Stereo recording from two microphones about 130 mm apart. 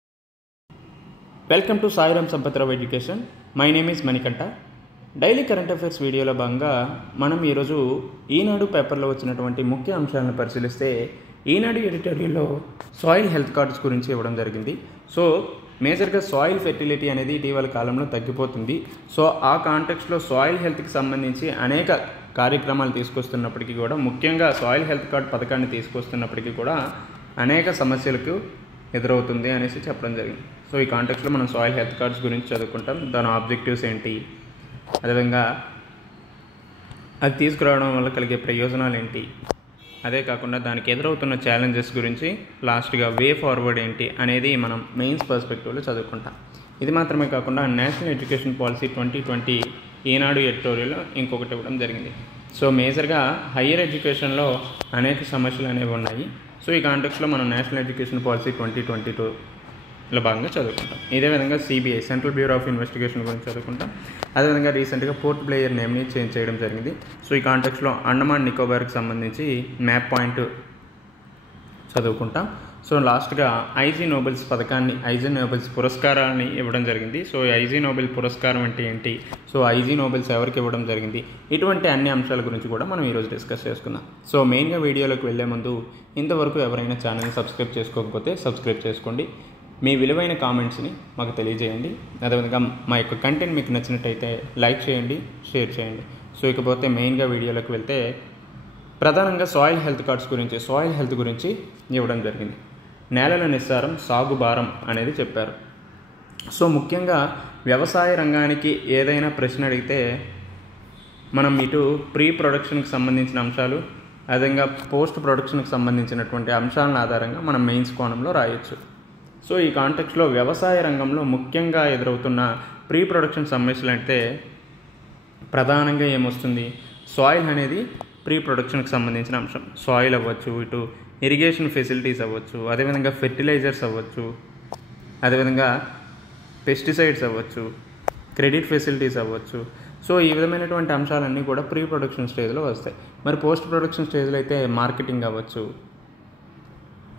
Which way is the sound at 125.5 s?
20° left (ahead or behind).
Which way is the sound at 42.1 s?
20° left (ahead or behind).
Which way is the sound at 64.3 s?
25° left (ahead or behind).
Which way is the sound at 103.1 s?
20° left (ahead or behind).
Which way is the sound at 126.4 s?
25° left (ahead or behind).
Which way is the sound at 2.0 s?
30° left (ahead or behind).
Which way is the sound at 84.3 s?
25° left (ahead or behind).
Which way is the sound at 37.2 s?
25° left (ahead or behind).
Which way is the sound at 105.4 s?
30° left (ahead or behind).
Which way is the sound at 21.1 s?
20° left (ahead or behind).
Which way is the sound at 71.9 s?
25° left (ahead or behind).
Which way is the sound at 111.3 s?
20° left (ahead or behind).